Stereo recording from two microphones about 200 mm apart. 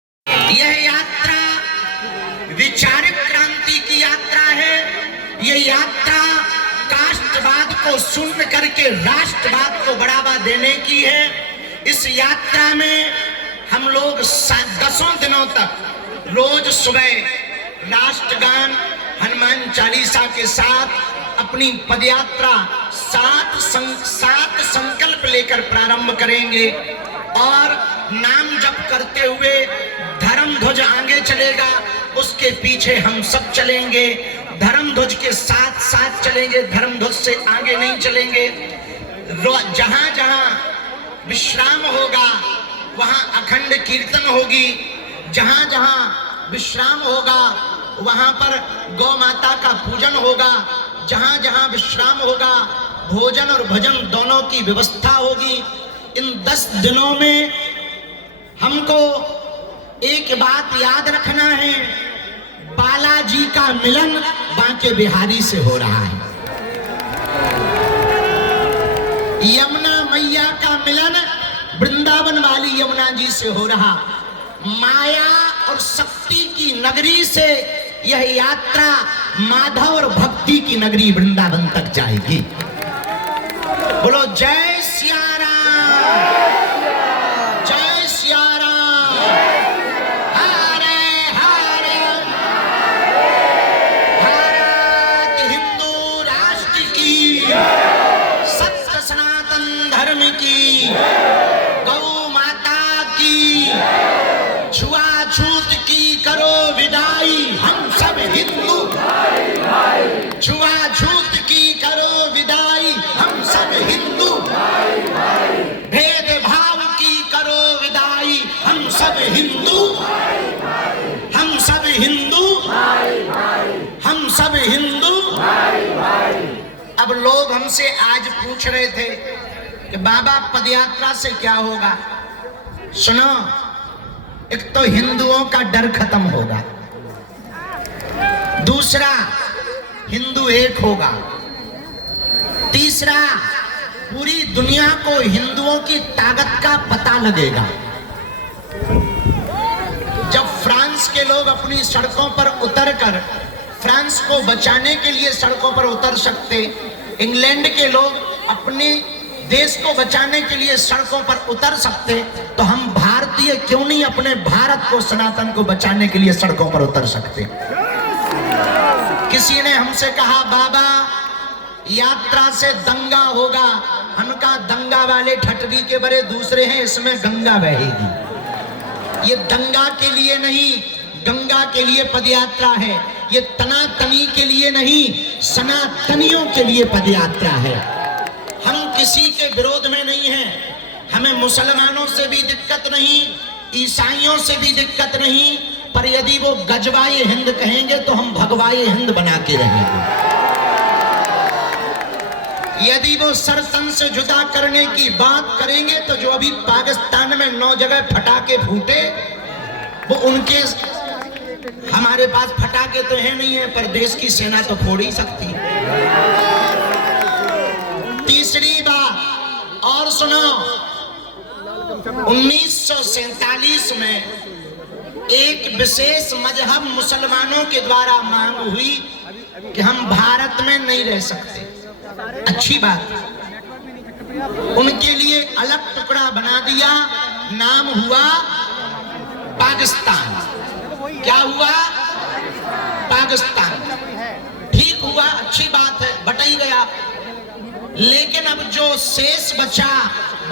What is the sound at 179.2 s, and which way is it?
A man's voice, 35° left (ahead or behind).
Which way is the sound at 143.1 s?
70° left (ahead or behind).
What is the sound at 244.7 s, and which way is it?
A man's voice, 35° left (ahead or behind).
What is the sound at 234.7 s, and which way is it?
A man's voice, 35° left (ahead or behind).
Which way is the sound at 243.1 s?
35° left (ahead or behind).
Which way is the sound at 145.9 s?
70° left (ahead or behind).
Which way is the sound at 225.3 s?
35° left (ahead or behind).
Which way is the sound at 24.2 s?
60° left (ahead or behind).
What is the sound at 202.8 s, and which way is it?
A man's voice, 35° left (ahead or behind).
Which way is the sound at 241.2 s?
30° left (ahead or behind).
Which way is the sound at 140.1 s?
35° left (ahead or behind).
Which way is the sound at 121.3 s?
35° left (ahead or behind).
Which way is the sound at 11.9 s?
60° left (ahead or behind).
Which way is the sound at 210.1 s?
35° left (ahead or behind).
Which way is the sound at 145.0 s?
35° left (ahead or behind).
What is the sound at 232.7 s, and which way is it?
A man's voice, 35° left (ahead or behind).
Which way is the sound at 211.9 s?
40° left (ahead or behind).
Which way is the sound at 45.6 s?
25° left (ahead or behind).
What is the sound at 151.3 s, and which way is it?
A man's voice, 35° left (ahead or behind).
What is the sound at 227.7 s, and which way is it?
A man's voice, 35° left (ahead or behind).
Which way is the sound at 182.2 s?
35° left (ahead or behind).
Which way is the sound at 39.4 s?
55° left (ahead or behind).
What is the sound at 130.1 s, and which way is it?
Speech, 45° left (ahead or behind).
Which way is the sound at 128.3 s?
40° left (ahead or behind).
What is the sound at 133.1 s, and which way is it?
A woman's voice, 65° left (ahead or behind).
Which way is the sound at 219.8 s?
35° left (ahead or behind).